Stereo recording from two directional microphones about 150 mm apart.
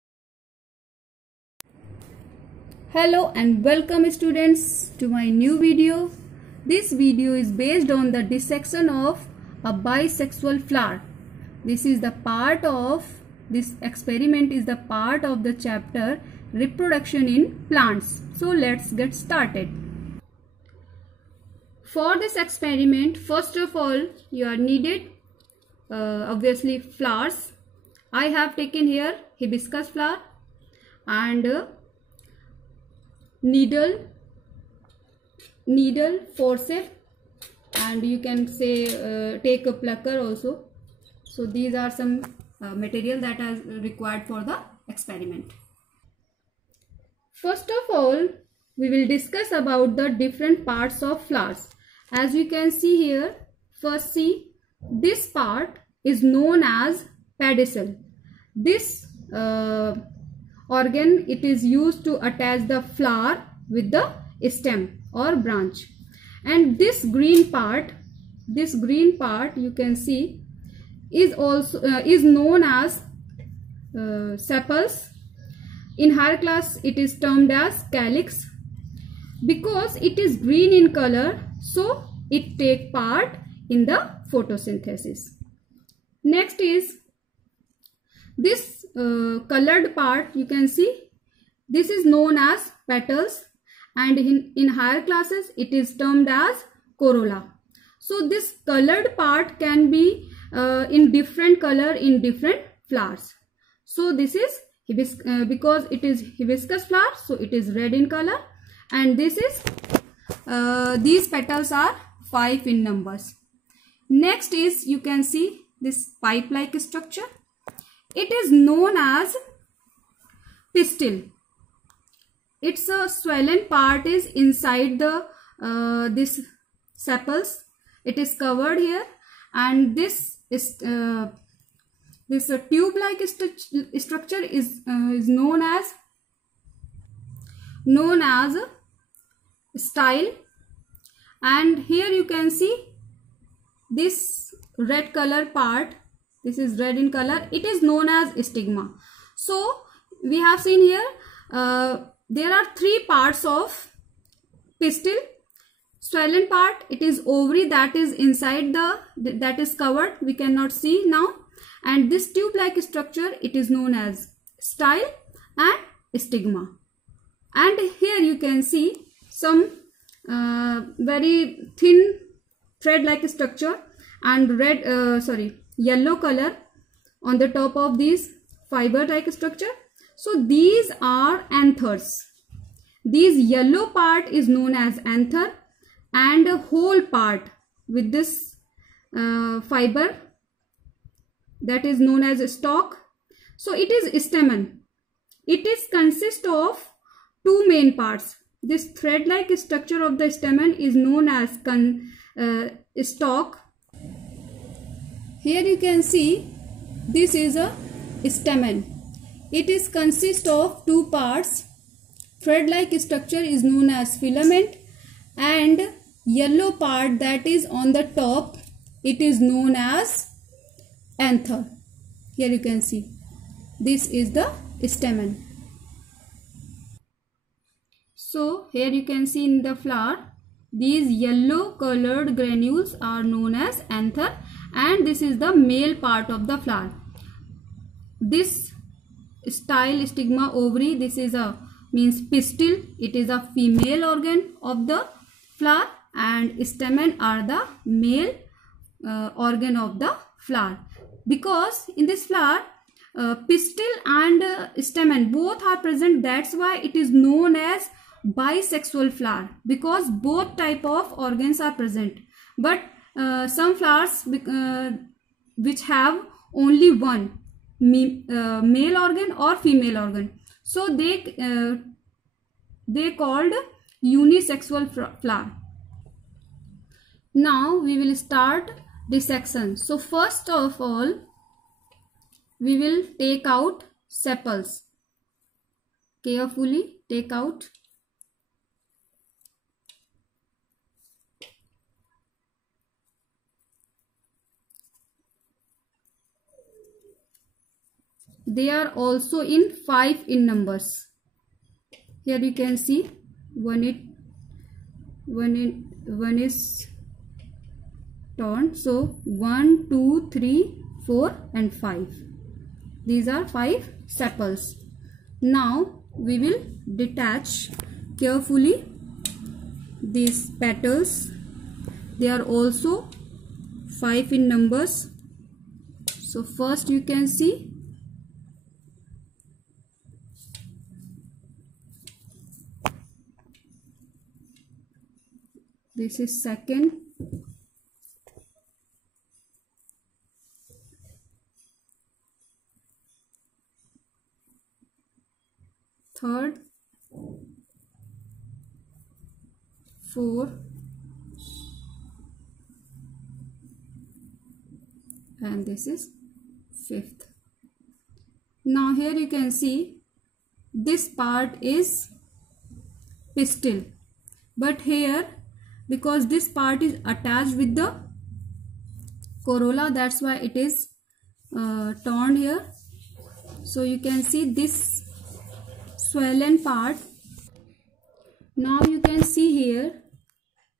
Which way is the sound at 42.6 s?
20° left (ahead or behind).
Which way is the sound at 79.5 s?
25° left (ahead or behind).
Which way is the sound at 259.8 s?
30° left (ahead or behind).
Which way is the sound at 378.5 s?
40° left (ahead or behind).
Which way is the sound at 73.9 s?
30° left (ahead or behind).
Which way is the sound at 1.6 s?
Centre (ahead or behind).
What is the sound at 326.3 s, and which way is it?
A woman's voice, 20° left (ahead or behind).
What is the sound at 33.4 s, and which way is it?
A woman's voice, 30° left (ahead or behind).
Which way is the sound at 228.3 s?
35° left (ahead or behind).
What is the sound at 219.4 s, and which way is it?
A woman's voice, 20° left (ahead or behind).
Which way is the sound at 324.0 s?
30° left (ahead or behind).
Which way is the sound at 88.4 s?
30° left (ahead or behind).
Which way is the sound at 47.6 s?
20° left (ahead or behind).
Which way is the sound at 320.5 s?
25° left (ahead or behind).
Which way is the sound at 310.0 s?
25° left (ahead or behind).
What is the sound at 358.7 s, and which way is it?
A woman's voice, 30° left (ahead or behind).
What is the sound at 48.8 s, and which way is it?
A woman's voice, 10° left (ahead or behind).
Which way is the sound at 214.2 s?
15° left (ahead or behind).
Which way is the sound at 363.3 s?
35° left (ahead or behind).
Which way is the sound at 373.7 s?
35° left (ahead or behind).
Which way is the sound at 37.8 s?
35° left (ahead or behind).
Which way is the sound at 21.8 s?
20° left (ahead or behind).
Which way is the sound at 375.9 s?
35° left (ahead or behind).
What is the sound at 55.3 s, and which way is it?
A woman's voice, 20° left (ahead or behind).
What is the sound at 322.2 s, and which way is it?
A woman's voice, 20° left (ahead or behind).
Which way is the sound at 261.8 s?
30° left (ahead or behind).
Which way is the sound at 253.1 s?
30° left (ahead or behind).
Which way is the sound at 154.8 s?
20° left (ahead or behind).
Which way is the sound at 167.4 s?
20° left (ahead or behind).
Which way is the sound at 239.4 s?
30° left (ahead or behind).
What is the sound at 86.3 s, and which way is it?
A woman's voice, 30° left (ahead or behind).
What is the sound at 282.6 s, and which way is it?
Speech, 25° left (ahead or behind).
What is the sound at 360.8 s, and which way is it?
A woman's voice, 35° left (ahead or behind).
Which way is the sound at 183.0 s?
25° left (ahead or behind).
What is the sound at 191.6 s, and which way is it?
A woman's voice, 30° left (ahead or behind).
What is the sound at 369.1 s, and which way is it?
A woman's voice, 35° left (ahead or behind).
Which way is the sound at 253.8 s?
30° left (ahead or behind).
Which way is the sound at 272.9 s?
25° left (ahead or behind).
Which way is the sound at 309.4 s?
25° left (ahead or behind).